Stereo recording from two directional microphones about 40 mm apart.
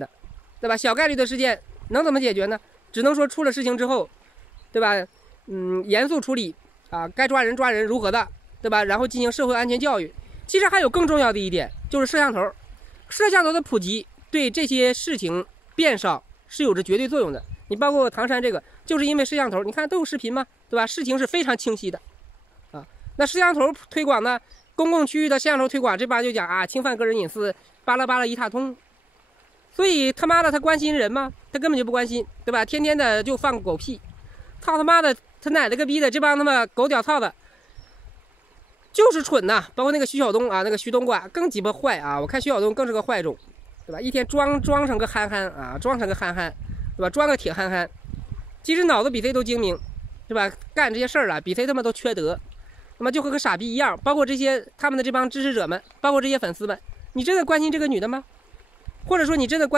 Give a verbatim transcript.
的，对吧？小概率的事件能怎么解决呢？只能说出了事情之后，对吧？嗯，严肃处理啊，该抓人抓人，如何的，对吧？然后进行社会安全教育。其实还有更重要的一点，就是摄像头。摄像头的普及对这些事情变少是有着绝对作用的。你包括唐山这个，就是因为摄像头，你看都有视频嘛，对吧？事情是非常清晰的啊。那摄像头推广呢？公共区域的摄像头推广，这边就讲啊，侵犯个人隐私，巴拉巴拉一大通。所以他妈的他关心人吗？他根本就不关心，对吧？天天的就放狗屁，操他妈的，他奶奶个逼的！这帮他妈狗屌操的，就是蠢呐！包括那个徐晓东啊，那个徐东莞更鸡巴坏啊！我看徐晓东更是个坏种，对吧？一天装装成个憨憨啊，装成个憨憨，对吧？装个铁憨憨，其实脑子比谁都精明，对吧？干这些事儿啊，比谁他妈都缺德。那么就和个傻逼一样，包括这些他们的这帮支持者们，包括这些粉丝们，你真的关心这个女的吗？或者说你真的关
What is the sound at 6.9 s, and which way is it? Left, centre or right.
Speech, centre.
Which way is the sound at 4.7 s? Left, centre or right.
Left.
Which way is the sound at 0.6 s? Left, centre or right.
Left.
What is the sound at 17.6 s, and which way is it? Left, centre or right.
Speech, left.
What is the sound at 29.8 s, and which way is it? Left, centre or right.
Speech, left.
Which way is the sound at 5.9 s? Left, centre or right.
Left.